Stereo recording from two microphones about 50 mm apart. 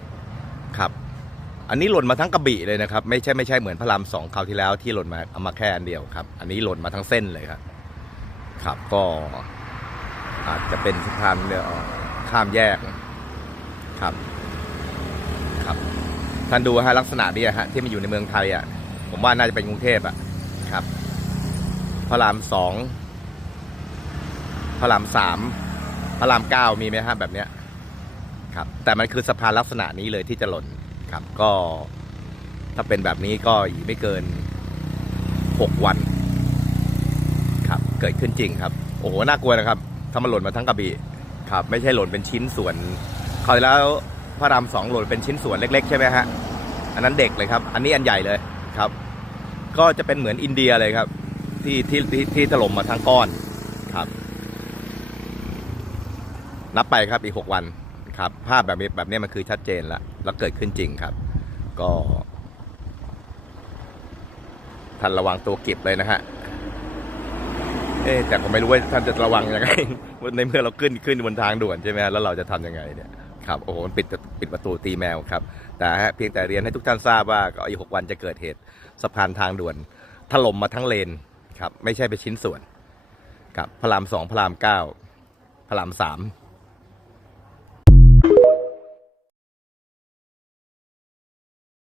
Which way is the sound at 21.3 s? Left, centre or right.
Left.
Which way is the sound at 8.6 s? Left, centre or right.
Left.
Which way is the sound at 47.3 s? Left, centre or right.
Left.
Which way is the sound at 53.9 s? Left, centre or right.
Left.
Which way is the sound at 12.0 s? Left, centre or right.
Left.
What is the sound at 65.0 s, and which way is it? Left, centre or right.
Vehicle, left.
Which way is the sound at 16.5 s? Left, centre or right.
Left.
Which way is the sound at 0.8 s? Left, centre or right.
Left.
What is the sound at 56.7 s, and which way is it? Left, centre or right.
Speech, left.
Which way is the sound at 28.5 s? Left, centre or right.
Left.